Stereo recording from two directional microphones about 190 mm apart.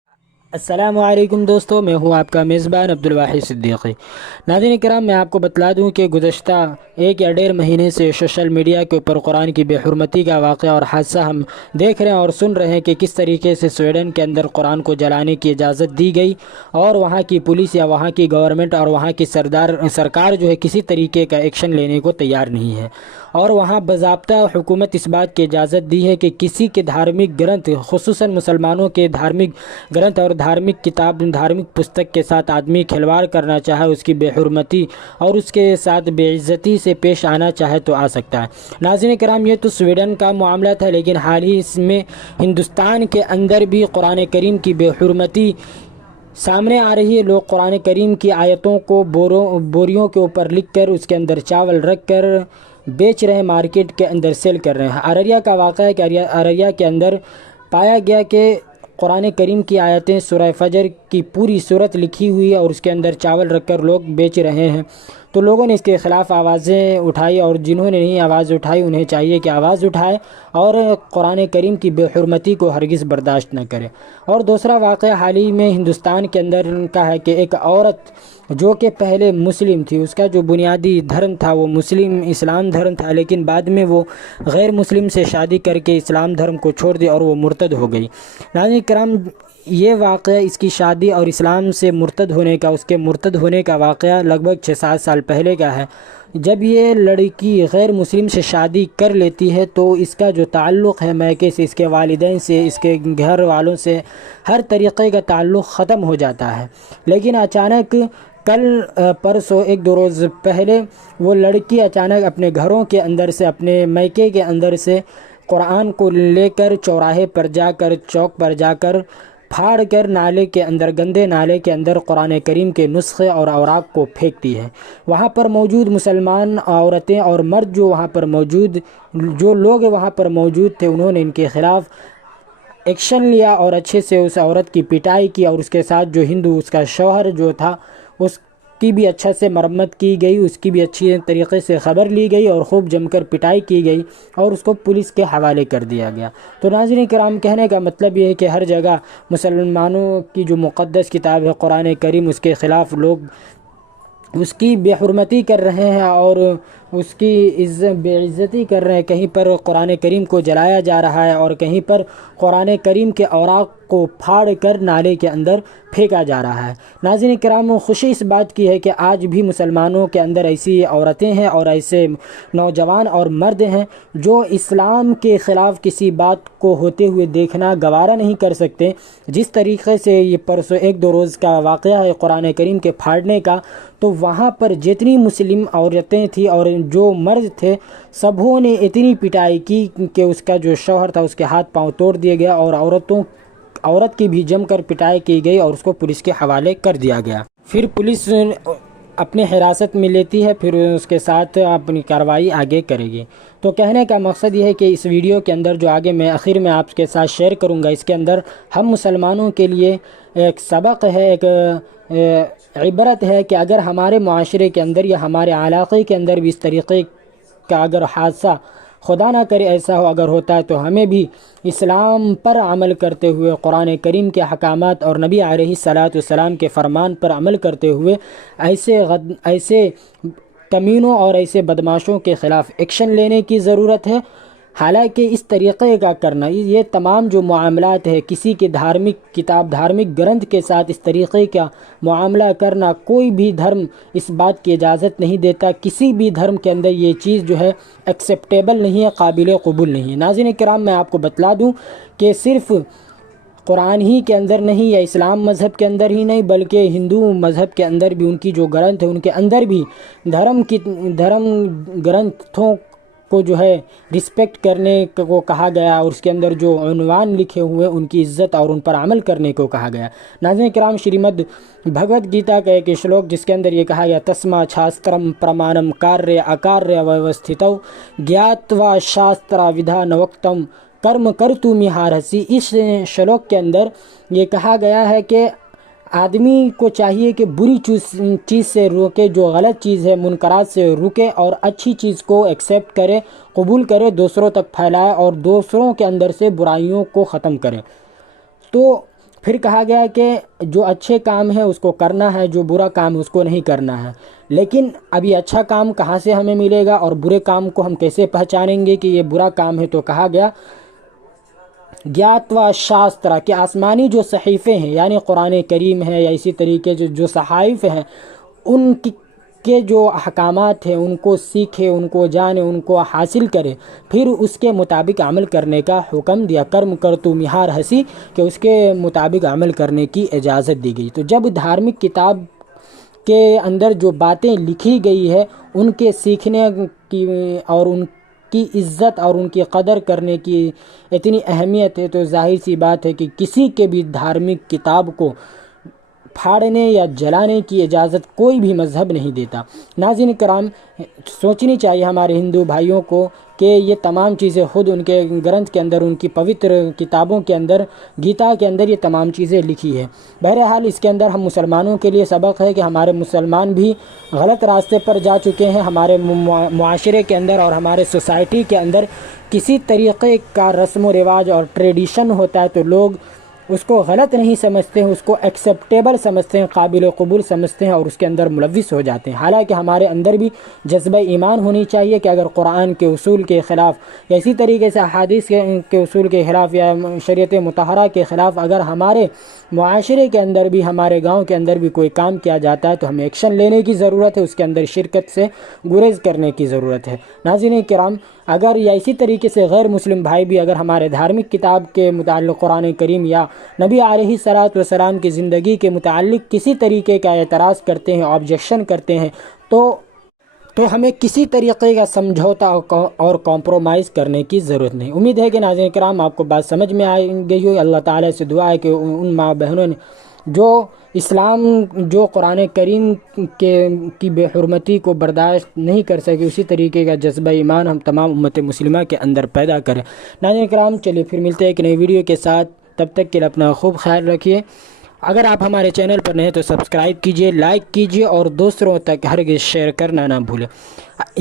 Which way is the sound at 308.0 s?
35° right (ahead or behind).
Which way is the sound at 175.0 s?
35° right (ahead or behind).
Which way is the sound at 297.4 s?
45° right (ahead or behind).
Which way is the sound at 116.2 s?
55° right (ahead or behind).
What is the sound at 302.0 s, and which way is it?
Speech, 40° right (ahead or behind).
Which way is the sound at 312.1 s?
40° right (ahead or behind).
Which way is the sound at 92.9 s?
55° right (ahead or behind).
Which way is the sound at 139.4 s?
40° right (ahead or behind).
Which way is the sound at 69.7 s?
40° right (ahead or behind).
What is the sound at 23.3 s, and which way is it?
Speech, 50° right (ahead or behind).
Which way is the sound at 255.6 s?
40° right (ahead or behind).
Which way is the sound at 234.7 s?
45° right (ahead or behind).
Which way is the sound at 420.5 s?
25° right (ahead or behind).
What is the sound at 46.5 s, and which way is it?
Speech, 55° right (ahead or behind).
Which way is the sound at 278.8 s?
40° right (ahead or behind).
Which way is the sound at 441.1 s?
55° right (ahead or behind).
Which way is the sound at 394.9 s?
30° right (ahead or behind).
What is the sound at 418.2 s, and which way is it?
Speech, 35° right (ahead or behind).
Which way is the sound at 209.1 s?
45° right (ahead or behind).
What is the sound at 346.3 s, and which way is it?
Speech, 40° right (ahead or behind).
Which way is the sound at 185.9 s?
45° right (ahead or behind).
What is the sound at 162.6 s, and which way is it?
Speech, 45° right (ahead or behind).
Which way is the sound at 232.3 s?
50° right (ahead or behind).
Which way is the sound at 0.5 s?
25° right (ahead or behind).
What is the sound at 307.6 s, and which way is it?
Speech, 25° right (ahead or behind).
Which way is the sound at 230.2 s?
30° right (ahead or behind).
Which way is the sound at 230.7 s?
45° right (ahead or behind).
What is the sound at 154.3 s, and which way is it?
Speech, 45° right (ahead or behind).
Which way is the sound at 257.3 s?
50° right (ahead or behind).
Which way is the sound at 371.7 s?
40° right (ahead or behind).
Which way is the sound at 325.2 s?
40° right (ahead or behind).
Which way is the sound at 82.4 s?
50° right (ahead or behind).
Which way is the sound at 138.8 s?
45° right (ahead or behind).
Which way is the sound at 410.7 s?
45° right (ahead or behind).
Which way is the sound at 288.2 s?
40° right (ahead or behind).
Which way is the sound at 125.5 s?
40° right (ahead or behind).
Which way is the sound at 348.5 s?
30° right (ahead or behind).